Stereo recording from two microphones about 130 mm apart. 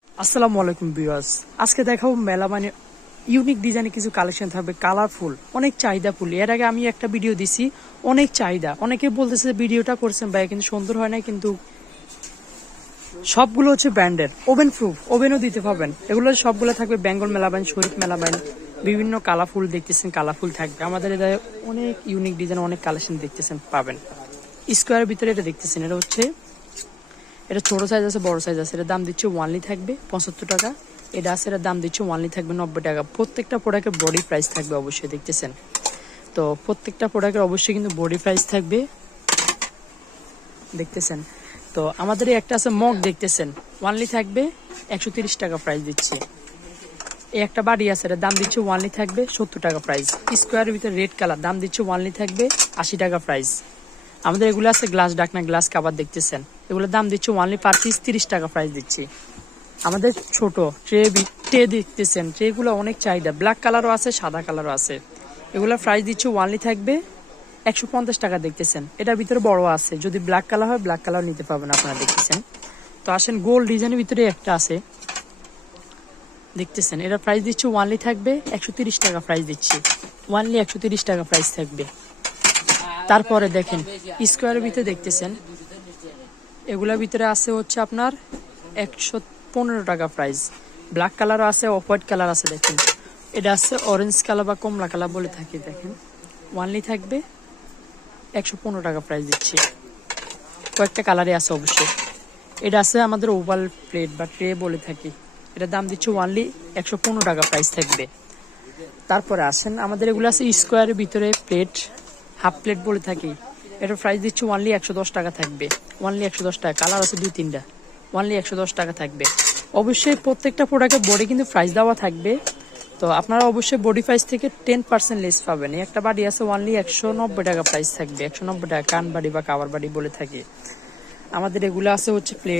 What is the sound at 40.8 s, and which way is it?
Speech, 20° right (ahead or behind).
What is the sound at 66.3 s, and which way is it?
Speech, 10° right (ahead or behind).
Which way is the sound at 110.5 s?
Centre (ahead or behind).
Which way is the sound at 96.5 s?
5° right (ahead or behind).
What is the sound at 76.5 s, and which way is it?
A woman's voice, 5° right (ahead or behind).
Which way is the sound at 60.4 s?
10° right (ahead or behind).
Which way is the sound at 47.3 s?
5° right (ahead or behind).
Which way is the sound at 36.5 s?
Centre (ahead or behind).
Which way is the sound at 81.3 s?
10° right (ahead or behind).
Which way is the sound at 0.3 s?
15° right (ahead or behind).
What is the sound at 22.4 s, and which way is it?
Speech, 10° right (ahead or behind).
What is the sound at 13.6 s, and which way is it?
Speech, 20° right (ahead or behind).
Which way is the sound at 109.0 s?
25° right (ahead or behind).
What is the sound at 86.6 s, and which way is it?
A woman's voice, 5° left (ahead or behind).